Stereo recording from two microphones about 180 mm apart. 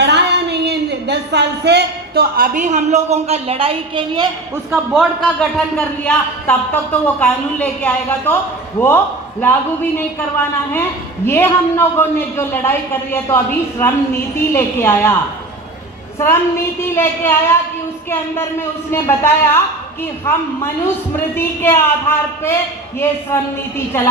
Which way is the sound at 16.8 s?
15° left (ahead or behind).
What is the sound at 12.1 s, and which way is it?
A man's voice, 15° left (ahead or behind).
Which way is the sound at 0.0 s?
70° right (ahead or behind).